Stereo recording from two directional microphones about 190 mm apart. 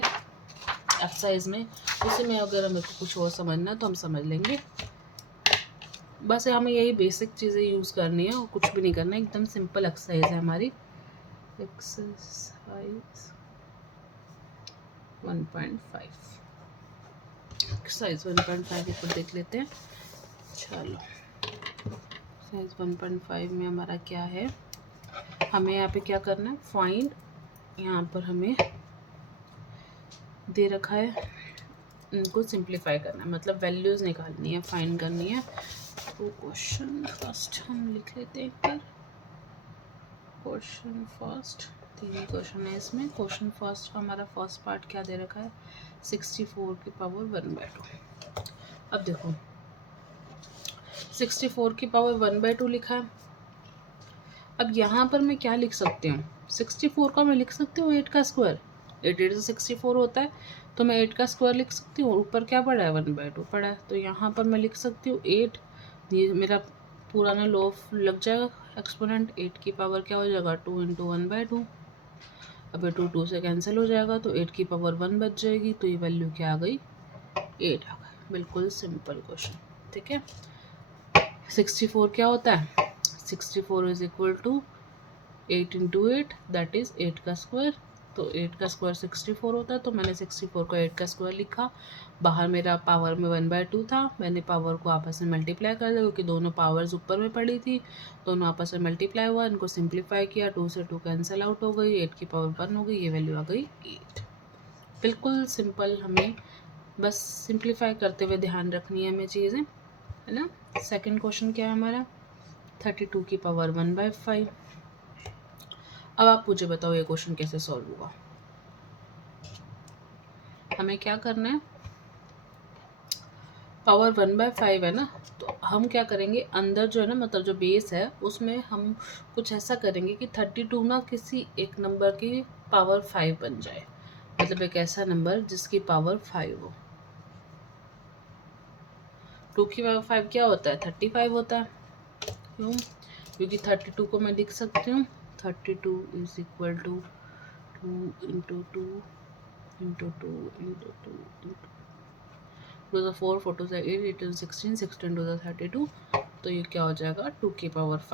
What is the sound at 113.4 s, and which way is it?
Speech, 55° right (ahead or behind).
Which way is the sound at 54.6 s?
60° right (ahead or behind).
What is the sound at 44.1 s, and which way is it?
Speech, 55° right (ahead or behind).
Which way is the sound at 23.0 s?
45° right (ahead or behind).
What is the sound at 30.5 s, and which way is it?
Speech, 55° right (ahead or behind).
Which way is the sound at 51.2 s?
55° right (ahead or behind).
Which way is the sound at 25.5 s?
50° right (ahead or behind).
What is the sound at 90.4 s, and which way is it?
Speech, 55° right (ahead or behind).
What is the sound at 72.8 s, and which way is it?
Speech, 55° right (ahead or behind).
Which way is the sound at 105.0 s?
55° right (ahead or behind).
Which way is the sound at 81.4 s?
60° right (ahead or behind).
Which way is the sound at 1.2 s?
35° right (ahead or behind).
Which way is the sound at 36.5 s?
55° right (ahead or behind).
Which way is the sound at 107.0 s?
55° right (ahead or behind).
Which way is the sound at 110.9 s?
60° right (ahead or behind).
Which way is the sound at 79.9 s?
55° right (ahead or behind).